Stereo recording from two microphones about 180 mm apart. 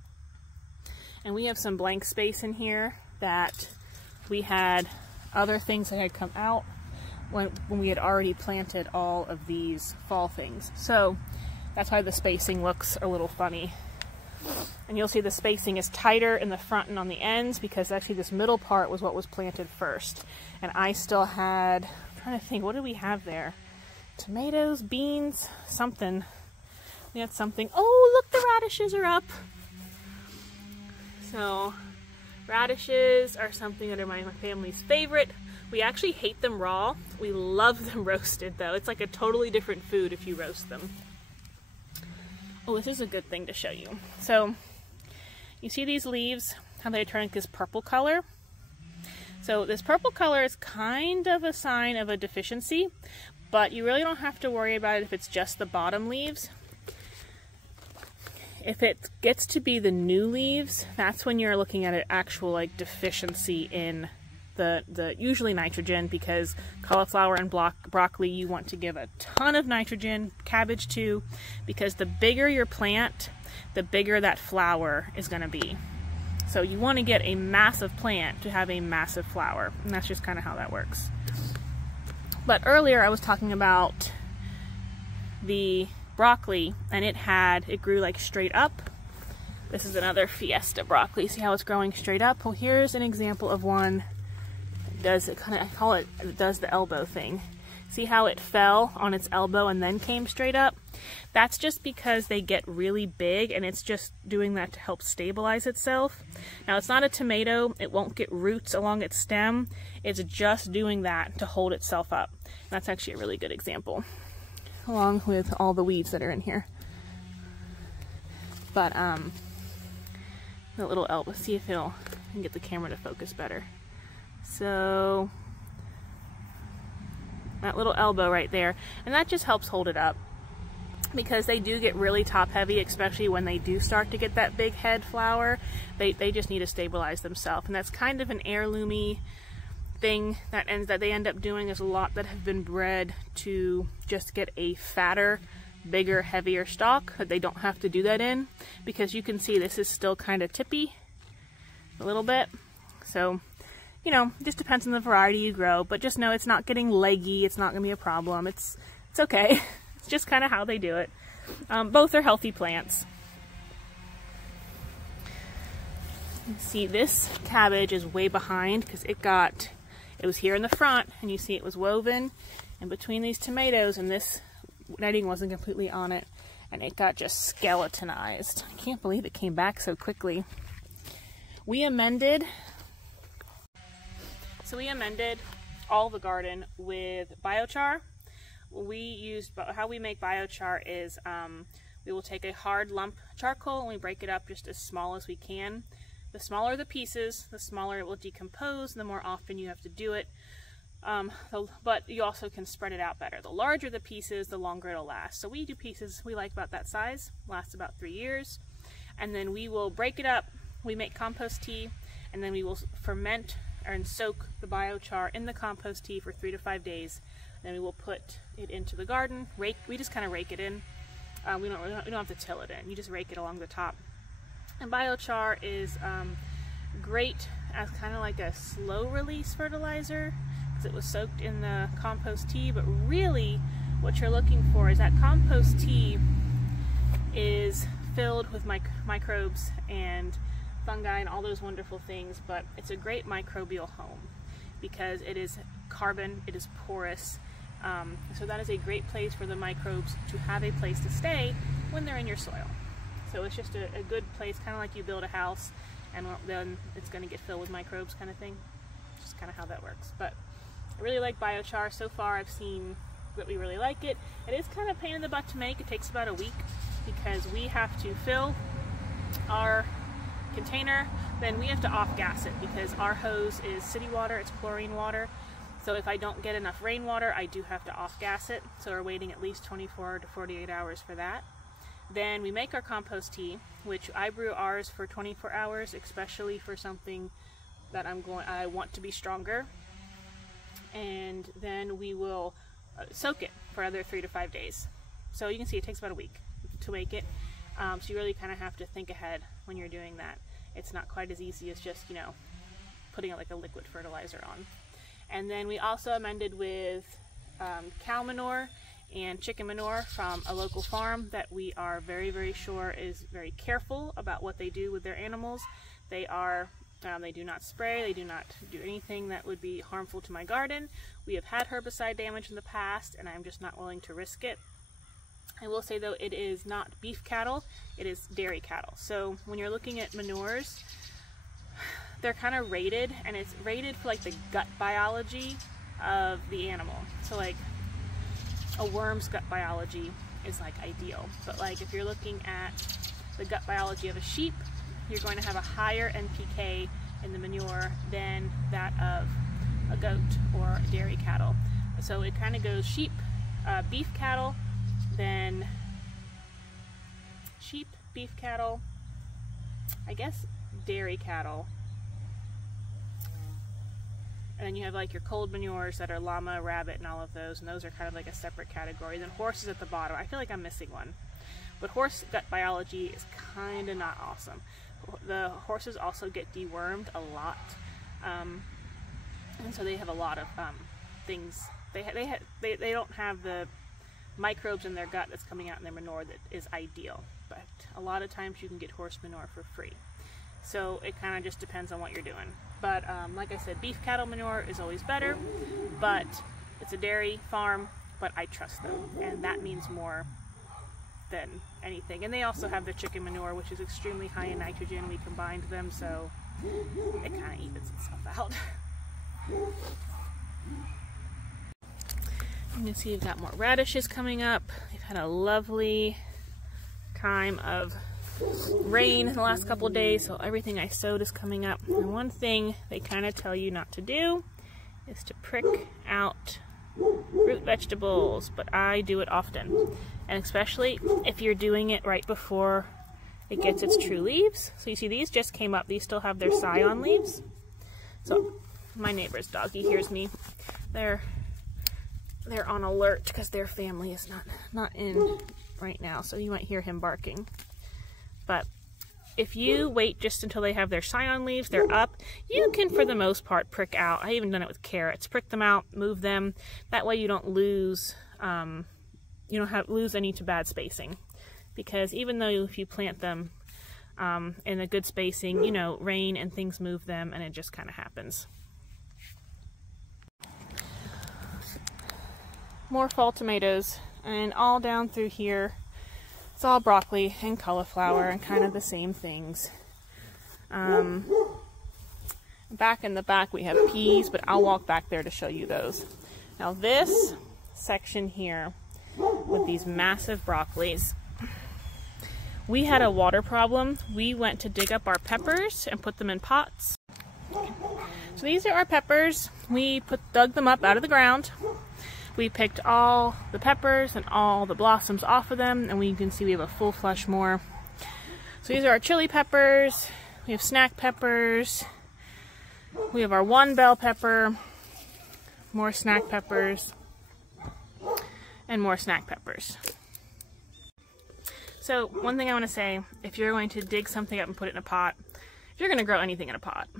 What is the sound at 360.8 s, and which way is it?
Speech, centre (ahead or behind).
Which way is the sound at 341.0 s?
5° right (ahead or behind).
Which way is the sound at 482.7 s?
5° left (ahead or behind).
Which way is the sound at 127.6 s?
10° left (ahead or behind).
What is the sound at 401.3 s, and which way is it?
Speech, 5° right (ahead or behind).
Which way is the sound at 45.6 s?
5° left (ahead or behind).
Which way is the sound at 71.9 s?
Centre (ahead or behind).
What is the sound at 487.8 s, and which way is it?
Speech, 15° left (ahead or behind).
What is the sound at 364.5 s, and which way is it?
Speech, centre (ahead or behind).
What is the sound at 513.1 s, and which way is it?
Speech, centre (ahead or behind).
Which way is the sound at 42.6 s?
30° left (ahead or behind).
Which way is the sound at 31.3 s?
5° left (ahead or behind).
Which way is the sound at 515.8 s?
5° left (ahead or behind).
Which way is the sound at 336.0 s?
5° right (ahead or behind).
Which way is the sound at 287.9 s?
Centre (ahead or behind).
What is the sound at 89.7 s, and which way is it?
Speech, 10° left (ahead or behind).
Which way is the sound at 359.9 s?
Centre (ahead or behind).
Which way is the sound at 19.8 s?
Centre (ahead or behind).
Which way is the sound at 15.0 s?
10° left (ahead or behind).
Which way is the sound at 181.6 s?
35° left (ahead or behind).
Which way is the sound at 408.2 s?
Centre (ahead or behind).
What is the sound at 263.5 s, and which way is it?
Speech, centre (ahead or behind).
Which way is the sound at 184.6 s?
Centre (ahead or behind).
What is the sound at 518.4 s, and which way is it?
Speech, centre (ahead or behind).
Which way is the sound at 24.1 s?
20° left (ahead or behind).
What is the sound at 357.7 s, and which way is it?
Speech, centre (ahead or behind).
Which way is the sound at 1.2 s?
20° left (ahead or behind).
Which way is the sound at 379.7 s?
Centre (ahead or behind).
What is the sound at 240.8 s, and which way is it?
Speech, 5° left (ahead or behind).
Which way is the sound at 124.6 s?
10° left (ahead or behind).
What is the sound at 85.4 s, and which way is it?
Speech, centre (ahead or behind).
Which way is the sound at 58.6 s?
15° right (ahead or behind).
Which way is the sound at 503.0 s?
10° left (ahead or behind).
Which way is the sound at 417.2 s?
Centre (ahead or behind).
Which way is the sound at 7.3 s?
15° left (ahead or behind).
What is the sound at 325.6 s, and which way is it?
Speech, centre (ahead or behind).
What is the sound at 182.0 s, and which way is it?
Speech, 15° left (ahead or behind).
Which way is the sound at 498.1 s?
5° left (ahead or behind).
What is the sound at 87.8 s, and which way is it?
Speech, 15° right (ahead or behind).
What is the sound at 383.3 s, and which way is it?
Speech, 5° right (ahead or behind).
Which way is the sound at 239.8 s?
Centre (ahead or behind).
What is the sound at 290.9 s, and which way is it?
Speech, centre (ahead or behind).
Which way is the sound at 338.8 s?
5° right (ahead or behind).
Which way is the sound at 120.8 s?
5° left (ahead or behind).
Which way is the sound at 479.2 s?
20° left (ahead or behind).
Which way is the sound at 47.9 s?
Centre (ahead or behind).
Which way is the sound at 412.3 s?
5° right (ahead or behind).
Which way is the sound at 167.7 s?
10° left (ahead or behind).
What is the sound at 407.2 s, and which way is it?
Music, 5° right (ahead or behind).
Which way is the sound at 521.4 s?
Centre (ahead or behind).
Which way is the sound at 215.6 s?
Centre (ahead or behind).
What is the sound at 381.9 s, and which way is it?
Speech, 5° right (ahead or behind).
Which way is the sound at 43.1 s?
10° left (ahead or behind).